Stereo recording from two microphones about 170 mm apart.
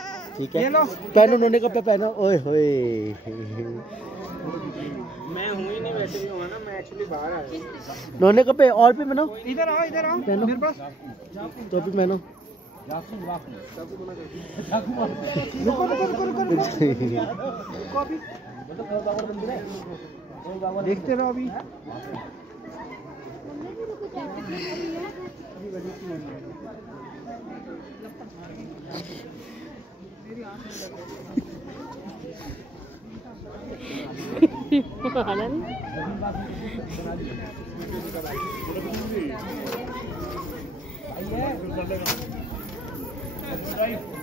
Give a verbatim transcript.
ठीक है पहनो नोने कपड़े पहनो। ओए होए मैं हूँ ही नहीं वैसे भी हुआ ना मैं एक्चुअली बाहर आया। नोने कपड़े और भी पहनो। इधर आओ इधर आओ मेरे पास तो भी पहनो। रुको रुको रुको रुको अभी देखते रहो अभी।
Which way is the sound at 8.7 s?
30° left (ahead or behind).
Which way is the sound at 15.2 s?
25° left (ahead or behind).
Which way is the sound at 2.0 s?
35° left (ahead or behind).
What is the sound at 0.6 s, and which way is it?
Speech, 45° left (ahead or behind).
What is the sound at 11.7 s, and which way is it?
Speech, 45° left (ahead or behind).